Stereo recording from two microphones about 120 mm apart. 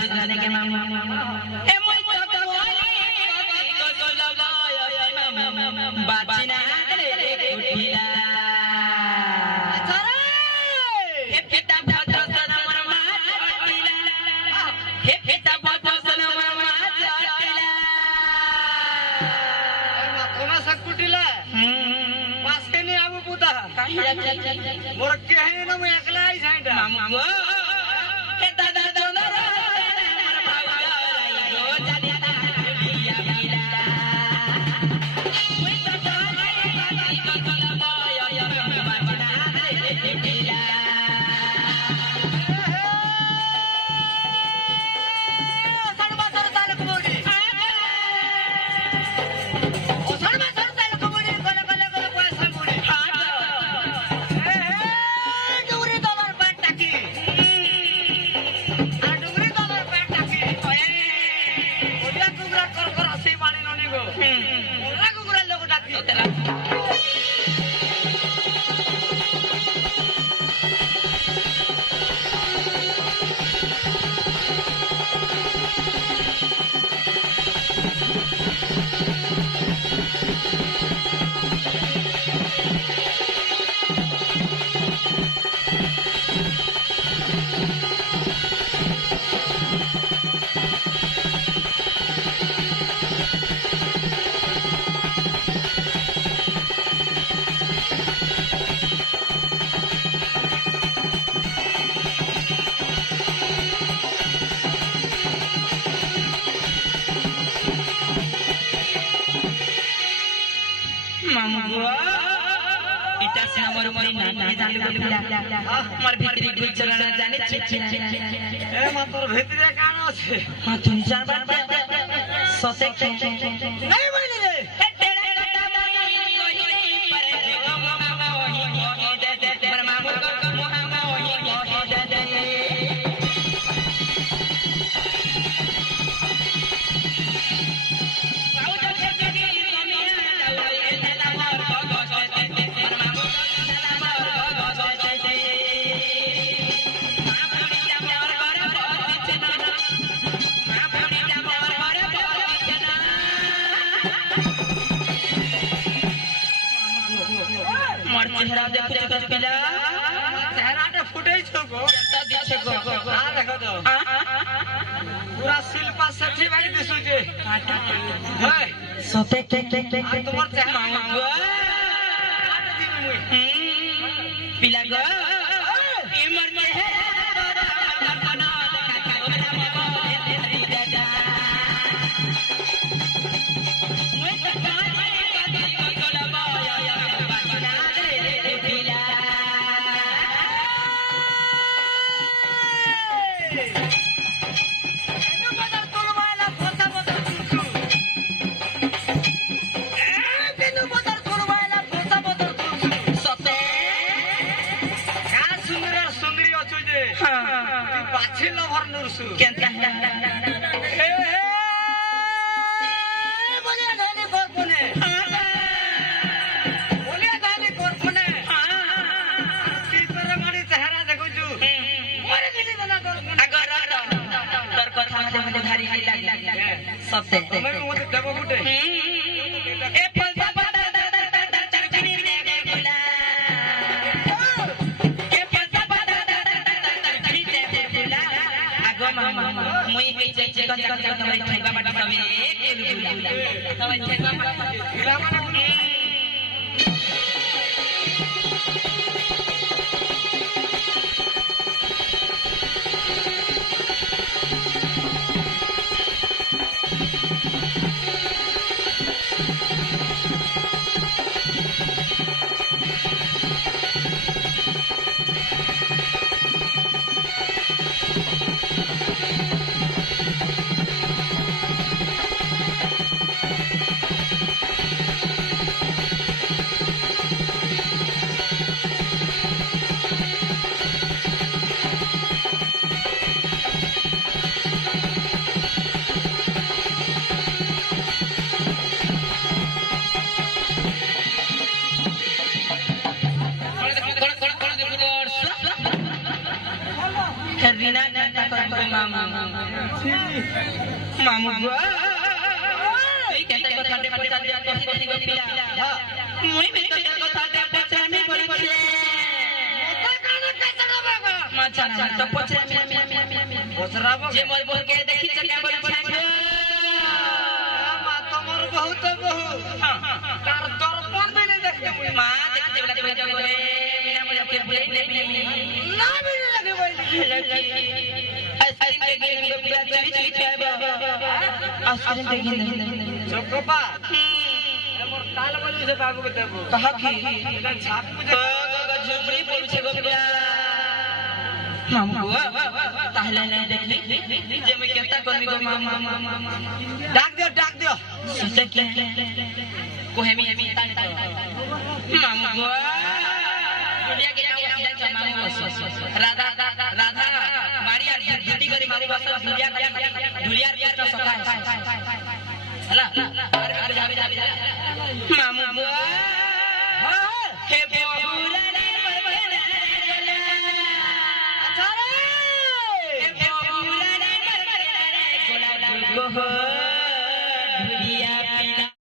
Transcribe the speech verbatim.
জানে কে মামা এমন কথা বলে কত লাগায়া মামা বাঁচনা রে কুঠিলা আরে হে পিতা ভদ্রসন আমার মা চটিলা হে পিতা ভদ্রসন আমার মা চটিলা কোনা সকুটিলা পাসকে নি আবু পুতা কাহিলা মোর কেহে না মু একলা আই সাইডা মামা গো হে দাদা দোনা इटा से हमर मरी नानी जालू बोलिया हमर भीतरी गुचरना जाने छिछिना ए म तोर भीतरी कान আছে हां तुम जान बात ससे के नहीं बोली रे टेड़ा कटा मोई ओही पर रे ओ मामा ओही ओही दे दे पर मामा को मामा ओही ओही दे दे चेहरा देखु तो पिला चेहराटा फुटै छ गो त दिछ गो आ देखो तो पूरा शिल्पा सठी भाई दिसु जे हे सते के के तोर चेहरा गो पिला गो इमर चेहरा बना काका ओरा मो तेरी दादा मैं तो जाने का कोला बाया बाजना क्या सुंदर सुंदरी अछु जे हां पाछे लभर नुरसु केनता ए ए बोलिया धानी करपने बोलिया धानी करपने हां तीतर गाड़ी चेहरा देखु छु मोरे गेली जना करपने अगर तोर कथा मते मते भारी हाई लाग सब से मैं मते देबो गुटे ए फलसा पता चरखनी ने गुला ए फलसा पता चरखनी ने गुला आगो मामा मुई हे जे जे कन कन तोरे ठेगा बाटा सबे एक गुला तोरे ठेगा बाटा गुला माना Karina na ko mama mamu gua ei kete ko thade pachar dia ko hiti go pila moi me kete ko thade pachar me koriche eta kana pachara baga machara to pachara me pachara baga je mor boh ke dekhi chaka bol pachara ma tomor bahut bahut tar darpan bile dekhe moi ma dekhe bela bela gore mina mujhe ke bule ne na bile lage boy ice cream देखिए इनको पूरा चली चली चाय बाबा ice cream देखिए चोकोपा मोर ताल बोली से बाबू के देबो कहा की एटा छाप को गगा झुमरी बोल छे गो पिया मामा ताहले ने देखली जे मैं केता करबी गो मामा डाक दियो डाक दियो सोचे के कोहे मी मी मामा दुनिया के राधा राधा मारी यार ड्यूटी करी मारी भाषा दुनिया दुनिया यार तो सका है हला अरे जा जा जा मामू हे बोला रे बरबना अच्छा रे हे बोला रे बरबना गोला दुनिया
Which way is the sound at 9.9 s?
40° left (ahead or behind).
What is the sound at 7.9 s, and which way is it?
Music, 30° left (ahead or behind).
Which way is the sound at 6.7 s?
30° left (ahead or behind).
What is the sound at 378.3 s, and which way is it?
Music, 30° left (ahead or behind).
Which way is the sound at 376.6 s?
55° left (ahead or behind).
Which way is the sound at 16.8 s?
35° left (ahead or behind).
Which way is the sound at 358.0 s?
35° left (ahead or behind).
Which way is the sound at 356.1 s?
40° left (ahead or behind).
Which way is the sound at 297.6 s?
40° left (ahead or behind).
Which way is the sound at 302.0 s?
40° left (ahead or behind).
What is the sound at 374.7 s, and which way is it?
Music, 40° left (ahead or behind).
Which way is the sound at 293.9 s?
40° left (ahead or behind).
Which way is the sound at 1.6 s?
45° left (ahead or behind).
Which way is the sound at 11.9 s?
40° left (ahead or behind).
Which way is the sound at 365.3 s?
35° left (ahead or behind).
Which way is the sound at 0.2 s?
35° left (ahead or behind).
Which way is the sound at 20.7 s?
35° left (ahead or behind).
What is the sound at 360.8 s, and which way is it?
A man's voice, 40° left (ahead or behind).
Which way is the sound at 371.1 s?
35° left (ahead or behind).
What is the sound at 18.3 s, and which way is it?
Siren, 30° left (ahead or behind).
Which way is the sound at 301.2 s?
40° left (ahead or behind).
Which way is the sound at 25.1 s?
30° left (ahead or behind).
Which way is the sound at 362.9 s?
40° left (ahead or behind).